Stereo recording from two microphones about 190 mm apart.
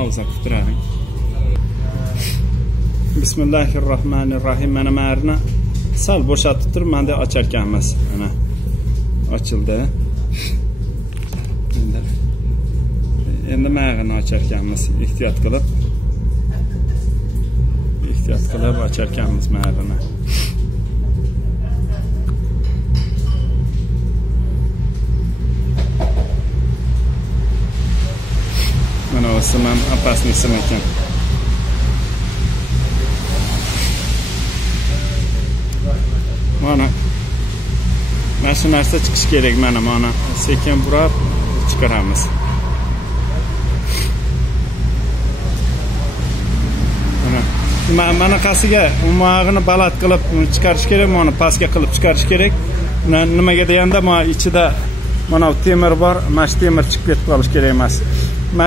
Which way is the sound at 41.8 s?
50° left (ahead or behind).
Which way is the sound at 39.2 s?
40° left (ahead or behind).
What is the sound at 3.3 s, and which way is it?
A man's voice, 40° left (ahead or behind).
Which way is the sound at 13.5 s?
50° left (ahead or behind).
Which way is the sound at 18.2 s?
35° left (ahead or behind).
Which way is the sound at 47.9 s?
40° left (ahead or behind).